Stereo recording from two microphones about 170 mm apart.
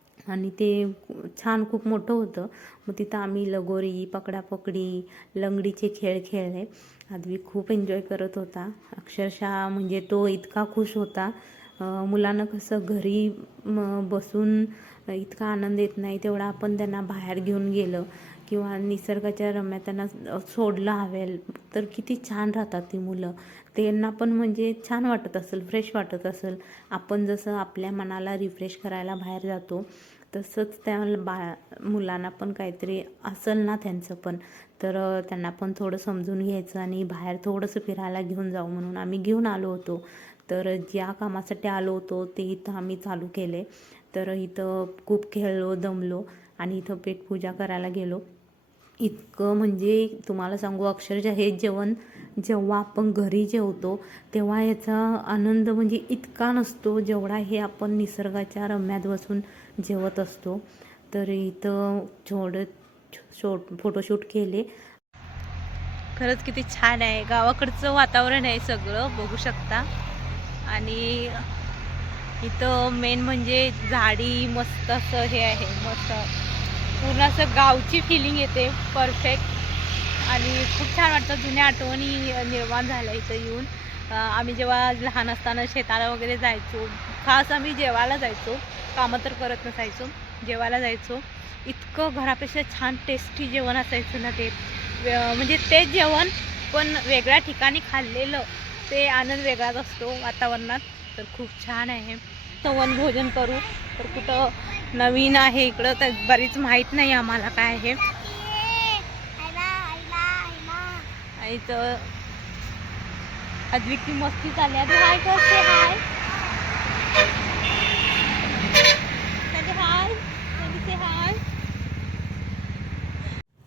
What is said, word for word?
आणि ते छान खूप मोठं होतं. मग तिथं आम्ही लगोरी, पकडापकडी, लंगडीचे खेळ खेळले. आदवी खूप एन्जॉय करत होता अक्षरशः. म्हणजे तो इतका खुश होता. मुलांना कसं घरी बसून इतका आनंद येत नाही, तेवढा आपण त्यांना बाहेर घेऊन गेलं किंवा निसर्गाच्या रम्यात त्यांना सोडलं हवेल तर किती छान राहतात ती मुलं. त्यांना पण म्हणजे छान वाटत असेल, फ्रेश वाटत असेल. आपण जसं आपल्या मनाला रिफ्रेश करायला बाहेर जातो तसंच त्या बा मुलांना पण काहीतरी असेल ना त्यांचं पण, तर त्यांना पण थोडं समजून घ्यायचं आणि बाहेर थोडंसं फिरायला घेऊन जाऊ म्हणून आम्ही घेऊन आलो होतो. तर ज्या कामासाठी आलो होतो ते इथं आम्ही चालू केले. तर इथं खूप खेळलो, दमलो आणि इथं पेटपूजा करायला गेलो. इतकं म्हणजे तुम्हाला सांगू अक्षरशः हे जेवण जेव्हा आपण घरी जेवतो तेव्हा याचा आनंद म्हणजे इतका नसतो जेवढा हे आपण निसर्गाच्या रम्यात बसून जेवत असतो. तर इथं थोडं शॉट फोटोशूट केले. खरंच किती छान आहे, गावाकडचं वातावरण आहे सगळं बघू शकता. आणि इथं मेन म्हणजे झाडी मस्त असं हे आहे, मस्त पूर्ण असं गावची फिलिंग येते परफेक्ट. आणि खूप छान वाटतं, जुन्या आठवणी निर्माण झाल्या इथं येऊन. आम्ही जेव्हा लहान असताना शेताला वगैरे जायचो, खास आम्ही जेवायला जायचो, कामं तर करत नसायचो, जेवायला जायचो. इतकं घरापेक्षा छान टेस्टी जेवण असायचं ना ते. म्हणजे ते जेवण पण वेगळ्या ठिकाणी खाल्लेलं ते आनंद वेगळाच असतो वातावरणात. तर खूप छान आहे. तर वनभोजन करू. तर कुठं नवीन आहे इकडं तर बरीच माहीत नाही आम्हाला काय आहे. इथं अद्विकची मस्ती चालली आहे. हाय करते, हाय हाय हाय.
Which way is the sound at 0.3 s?
10° right (ahead or behind).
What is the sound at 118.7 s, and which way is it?
Vehicle, 90° left.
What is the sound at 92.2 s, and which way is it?
Speech, 5° left (ahead or behind).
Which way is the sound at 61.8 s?
5° right (ahead or behind).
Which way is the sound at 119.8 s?
25° right (ahead or behind).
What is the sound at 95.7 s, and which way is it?
Speech, 10° left (ahead or behind).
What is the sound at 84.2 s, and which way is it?
Speech, 10° left (ahead or behind).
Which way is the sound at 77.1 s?
15° left (ahead or behind).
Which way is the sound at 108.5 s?
50° left (ahead or behind).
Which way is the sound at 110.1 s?
5° left (ahead or behind).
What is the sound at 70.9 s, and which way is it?
Speech, 45° right (ahead or behind).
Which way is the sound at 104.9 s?
10° left (ahead or behind).